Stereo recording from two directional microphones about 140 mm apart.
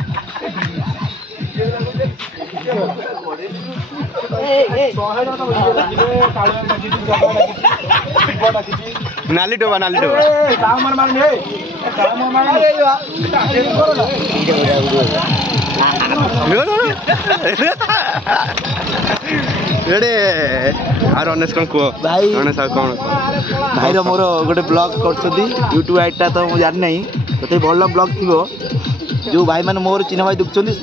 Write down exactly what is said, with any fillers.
नाली टोबा नाली टोबा रनेश कौन कह भाई रनेश कौन भाई मोर गोटे ब्लॉग कर यूट्यूब आईटा तो मुझे जानी ना तो भल ब्लॉग थी जो भाई मैंने मोर चिन्ह भाई दुखुं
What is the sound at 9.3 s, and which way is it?
Speech, 20° right (ahead or behind).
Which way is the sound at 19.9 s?
30° right (ahead or behind).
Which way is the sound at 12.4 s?
20° right (ahead or behind).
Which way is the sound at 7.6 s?
75° left (ahead or behind).